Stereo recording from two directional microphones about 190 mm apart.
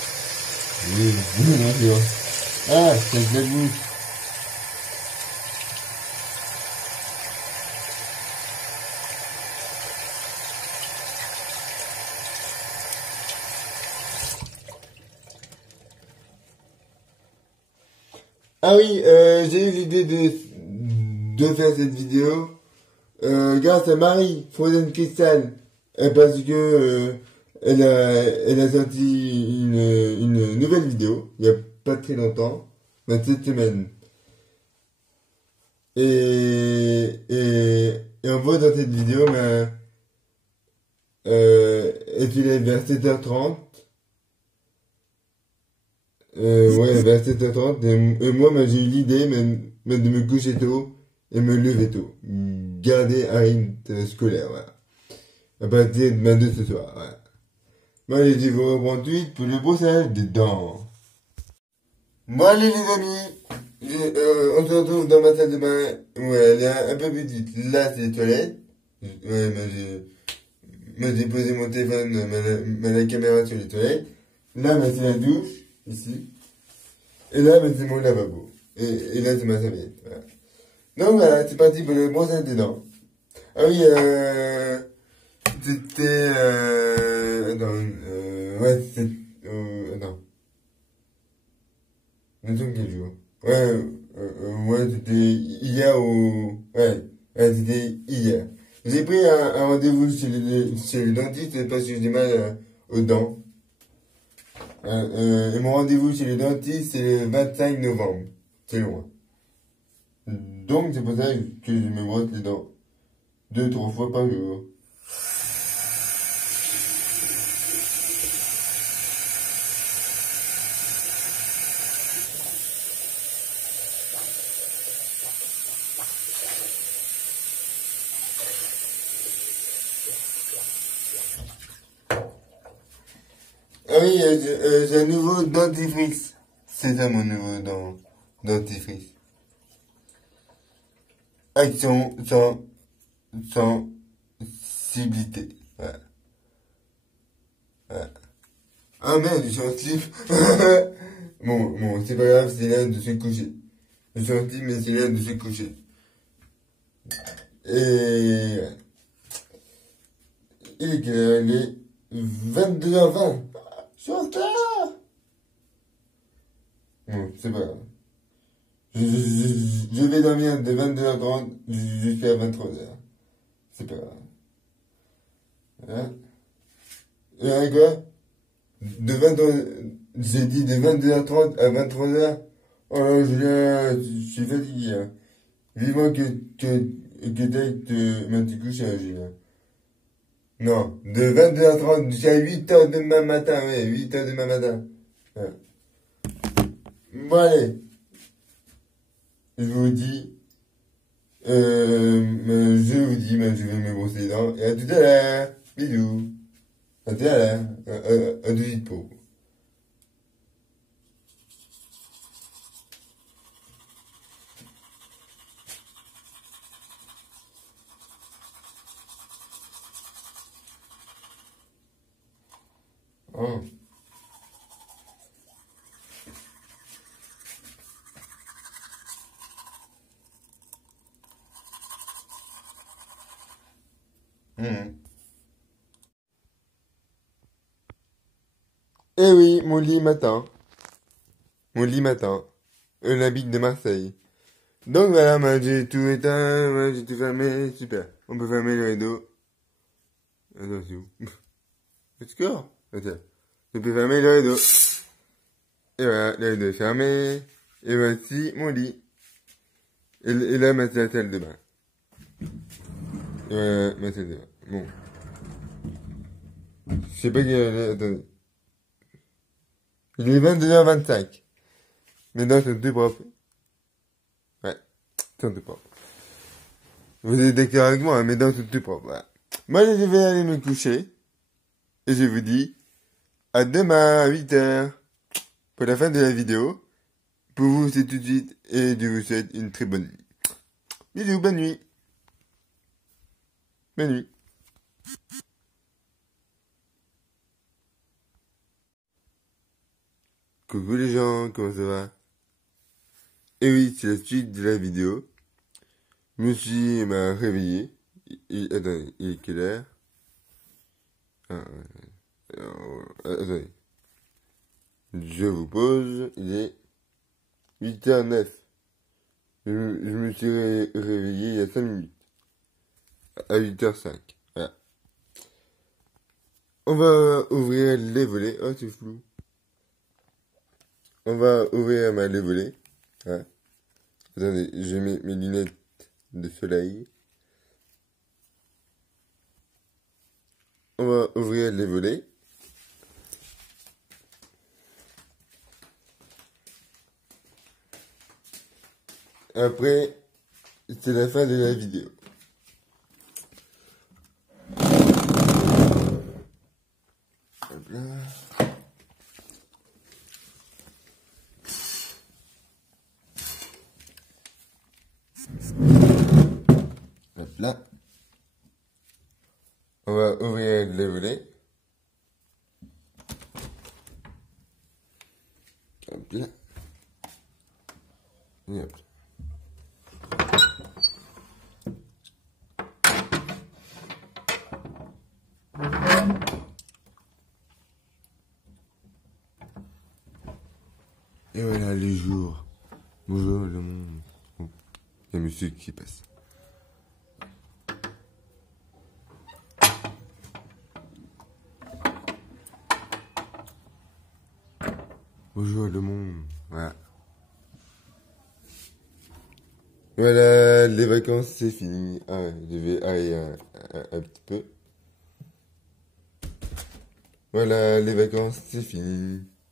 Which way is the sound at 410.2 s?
50° left (ahead or behind).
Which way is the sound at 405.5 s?
20° left (ahead or behind).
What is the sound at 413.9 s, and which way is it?
Speech, 30° left (ahead or behind).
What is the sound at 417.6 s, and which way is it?
Mantra, 35° left (ahead or behind).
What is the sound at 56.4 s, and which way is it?
Speech, 20° left (ahead or behind).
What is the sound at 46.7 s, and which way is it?
Speech, 20° left (ahead or behind).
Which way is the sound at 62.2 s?
25° left (ahead or behind).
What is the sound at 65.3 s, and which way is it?
Speech, centre (ahead or behind).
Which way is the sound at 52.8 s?
25° left (ahead or behind).